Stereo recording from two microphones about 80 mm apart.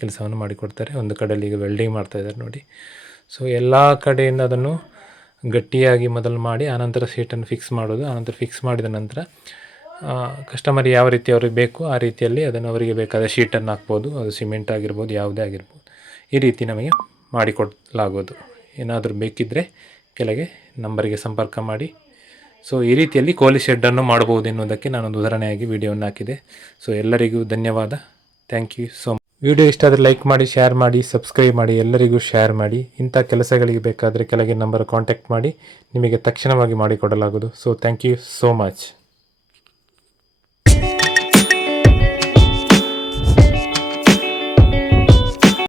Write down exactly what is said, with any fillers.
ಕೆಲಸವನ್ನು ಮಾಡಿಕೊಡ್ತಾರೆ. ಒಂದು ಕಡೆಯಲ್ಲಿ ಈಗ ವೆಲ್ಡಿಂಗ್ ಮಾಡ್ತಾಯಿದ್ದಾರೆ ನೋಡಿ. ಸೊ ಎಲ್ಲ ಕಡೆಯಿಂದ ಅದನ್ನು ಗಟ್ಟಿಯಾಗಿ ಮೊದಲು ಮಾಡಿ ಆನಂತರ ಸೀಟನ್ನು ಫಿಕ್ಸ್ ಮಾಡೋದು. ಆನಂತರ ಫಿಕ್ಸ್ ಮಾಡಿದ ನಂತರ ಕಸ್ಟಮರ್ ಯಾವ ರೀತಿ ಅವ್ರಿಗೆ ಬೇಕು ಆ ರೀತಿಯಲ್ಲಿ ಅದನ್ನು ಅವರಿಗೆ ಬೇಕಾದ ಶೀಟನ್ನು ಹಾಕ್ಬೋದು. ಅದು ಸಿಮೆಂಟ್ ಆಗಿರ್ಬೋದು, ಯಾವುದೇ ಆಗಿರ್ಬೋದು. ಈ ರೀತಿ ನಮಗೆ ಮಾಡಿಕೊಡಲಾಗೋದು. ಏನಾದರೂ ಬೇಕಿದ್ದರೆ ಕೆಳಗೆ ನಂಬರಿಗೆ ಸಂಪರ್ಕ ಮಾಡಿ. ಸೊ ಈ ರೀತಿಯಲ್ಲಿ ಕೋಳಿ ಶೆಡ್ಡನ್ನು ಮಾಡ್ಬೋದು ಎನ್ನುವುದಕ್ಕೆ ನಾನೊಂದು ಉದಾಹರಣೆಯಾಗಿ ವಿಡಿಯೋವನ್ನು ಹಾಕಿದೆ. ಸೊ ಎಲ್ಲರಿಗೂ ಧನ್ಯವಾದ. Thank you so much. Video ಇಷ್ಟ ಆದರೆ ಲೈಕ್ ಮಾಡಿ, ಶೇರ್ ಮಾಡಿ, ಸಬ್ಸ್ಕ್ರೈಬ್ ಮಾಡಿ, ಎಲ್ಲರಿಗೂ ಶೇರ್ ಮಾಡಿ. ಇಂಥ ಕೆಲಸಗಳಿಗೆ ಬೇಕಾದರೆ ಕೆಳಗೆ ನಂಬರ್ ಕಾಂಟ್ಯಾಕ್ಟ್ ಮಾಡಿ, ನಿಮಗೆ ತಕ್ಷಣವಾಗಿ ಮಾಡಿಕೊಡಲಾಗುವುದು. So thank you so much.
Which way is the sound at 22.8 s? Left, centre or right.
Centre.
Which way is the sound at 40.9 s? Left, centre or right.
Centre.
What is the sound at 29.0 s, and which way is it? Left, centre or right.
Speech, centre.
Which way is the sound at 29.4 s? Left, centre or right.
Right.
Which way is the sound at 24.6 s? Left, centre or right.
Right.